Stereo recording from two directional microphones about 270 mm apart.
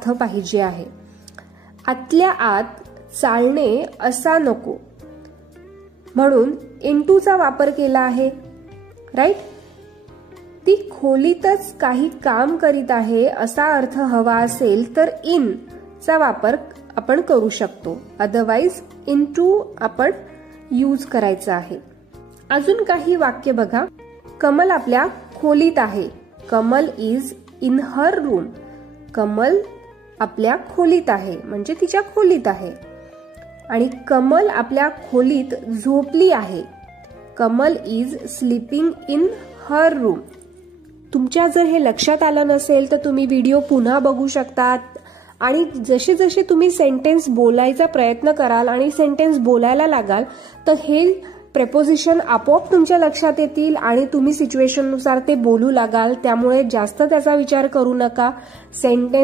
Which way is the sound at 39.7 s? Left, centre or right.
Centre.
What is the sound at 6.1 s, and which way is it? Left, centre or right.
A woman's voice, centre.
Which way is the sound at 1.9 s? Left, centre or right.
Centre.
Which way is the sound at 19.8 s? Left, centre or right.
Centre.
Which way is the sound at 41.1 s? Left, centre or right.
Centre.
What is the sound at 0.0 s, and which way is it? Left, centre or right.
A woman's voice, centre.